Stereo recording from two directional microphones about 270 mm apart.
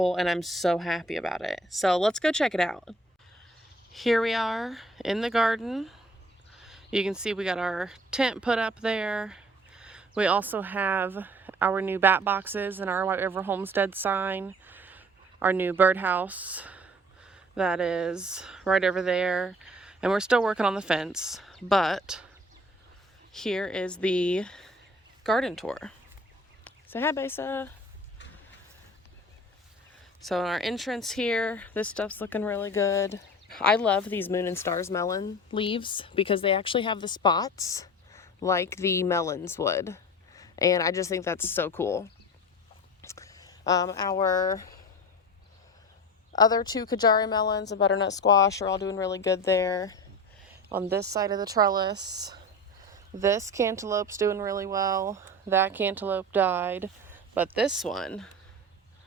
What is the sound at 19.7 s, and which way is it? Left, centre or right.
Speech, centre.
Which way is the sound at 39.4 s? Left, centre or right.
Centre.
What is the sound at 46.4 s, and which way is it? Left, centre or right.
Speech, centre.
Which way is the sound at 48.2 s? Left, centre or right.
Centre.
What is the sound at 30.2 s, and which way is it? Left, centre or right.
Speech, centre.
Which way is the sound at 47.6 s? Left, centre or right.
Left.